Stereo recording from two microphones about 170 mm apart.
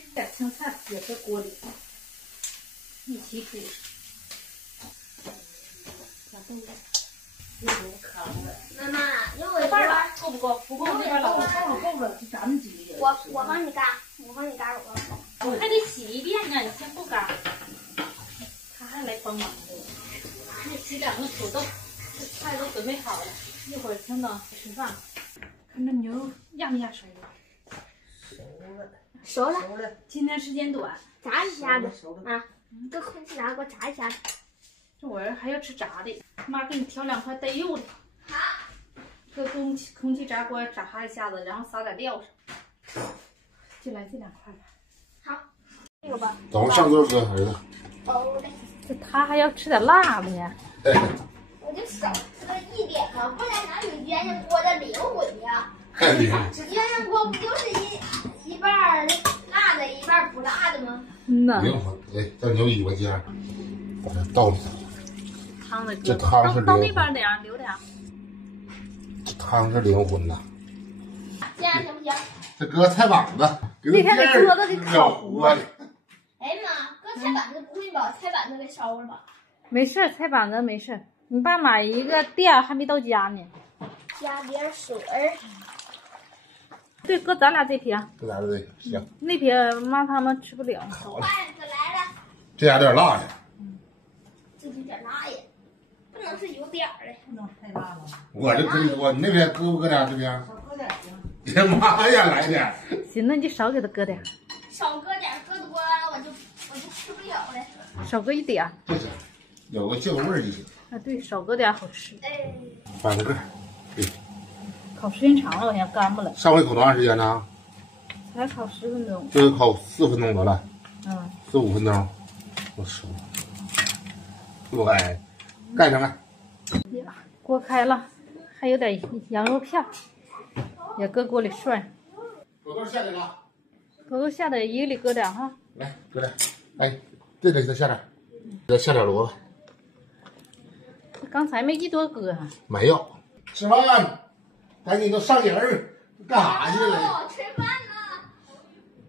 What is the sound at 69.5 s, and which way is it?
Speech, 60° right (ahead or behind).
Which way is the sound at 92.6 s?
15° right (ahead or behind).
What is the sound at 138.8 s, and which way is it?
Speech, 30° left (ahead or behind).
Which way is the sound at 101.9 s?
10° right (ahead or behind).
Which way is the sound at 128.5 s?
Centre (ahead or behind).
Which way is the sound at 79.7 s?
15° left (ahead or behind).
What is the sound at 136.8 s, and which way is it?
Speech, 30° left (ahead or behind).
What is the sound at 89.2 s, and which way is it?
Speech, 10° left (ahead or behind).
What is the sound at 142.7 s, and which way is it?
Speech, 25° left (ahead or behind).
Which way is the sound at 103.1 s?
10° left (ahead or behind).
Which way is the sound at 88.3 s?
15° right (ahead or behind).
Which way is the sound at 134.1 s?
5° left (ahead or behind).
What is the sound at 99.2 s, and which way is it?
Speech, 10° right (ahead or behind).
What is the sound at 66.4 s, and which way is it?
A woman's voice, 10° left (ahead or behind).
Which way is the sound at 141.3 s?
Centre (ahead or behind).